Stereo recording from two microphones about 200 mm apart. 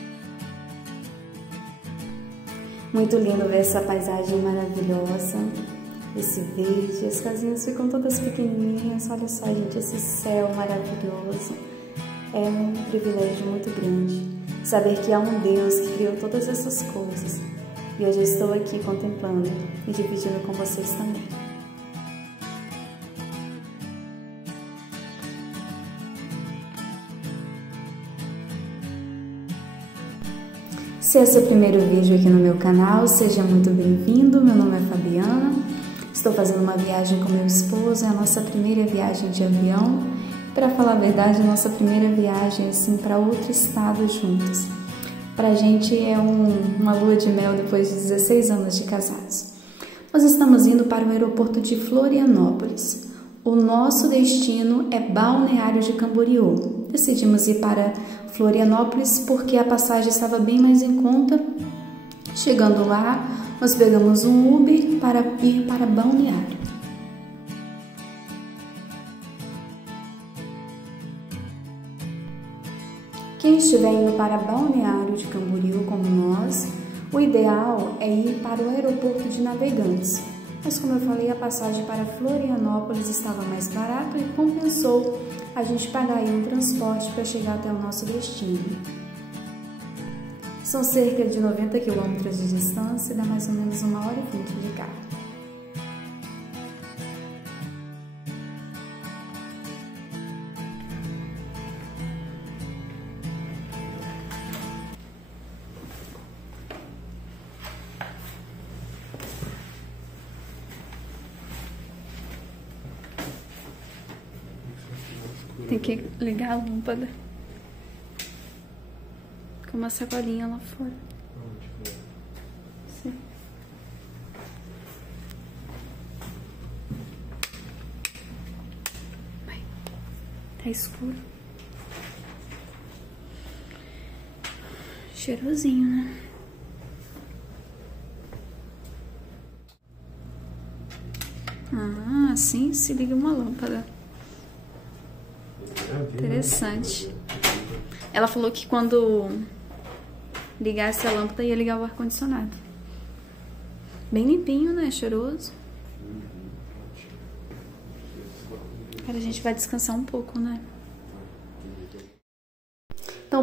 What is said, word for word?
Muito lindo ver essa paisagem maravilhosa, esse verde, as casinhas ficam todas pequenininhas. Olha só, gente, esse céu maravilhoso. É um privilégio muito grande saber que há um Deus que criou todas essas coisas. E hoje eu estou aqui contemplando e dividindo com vocês também. Se é o seu primeiro vídeo aqui no meu canal, seja muito bem-vindo. Meu nome é Fabiana, estou fazendo uma viagem com meu esposo, é a nossa primeira viagem de avião. Para falar a verdade, nossa primeira viagem assim para outro estado juntos. Para a gente é um, uma lua de mel depois de dezesseis anos de casados. Nós estamos indo para o aeroporto de Florianópolis. O nosso destino é Balneário de Camboriú. Decidimos ir para Florianópolis porque a passagem estava bem mais em conta. Chegando lá, nós pegamos um Uber para ir para Balneário. Quem estiver indo para Balneário de Camboriú como nós, o ideal é ir para o aeroporto de Navegantes. Mas como eu falei, a passagem para Florianópolis estava mais barata e compensou a gente pagar aí um transporte para chegar até o nosso destino. São cerca de noventa quilômetros de distância e dá mais ou menos uma hora e vinte de carro. Tem que ligar a lâmpada com uma sacolinha lá fora. Sim. Vai. Tá escuro. Cheirosinho, né? Ah, assim se liga uma lâmpada. Interessante. Ela falou que quando ligasse a lâmpada ia ligar o ar-condicionado. Bem limpinho, né? Cheiroso. Agora a gente vai descansar um pouco, né?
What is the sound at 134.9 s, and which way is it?
Speech, centre (ahead or behind).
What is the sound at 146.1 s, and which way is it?
A woman's voice, centre (ahead or behind).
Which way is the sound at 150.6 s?
Centre (ahead or behind).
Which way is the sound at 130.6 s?
15° right (ahead or behind).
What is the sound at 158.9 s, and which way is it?
A woman's voice, centre (ahead or behind).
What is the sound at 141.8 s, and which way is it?
A woman's voice, 5° left (ahead or behind).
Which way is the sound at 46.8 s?
20° right (ahead or behind).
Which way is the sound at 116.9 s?
5° right (ahead or behind).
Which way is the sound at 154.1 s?
Centre (ahead or behind).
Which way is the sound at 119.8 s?
Centre (ahead or behind).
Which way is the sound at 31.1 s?
20° right (ahead or behind).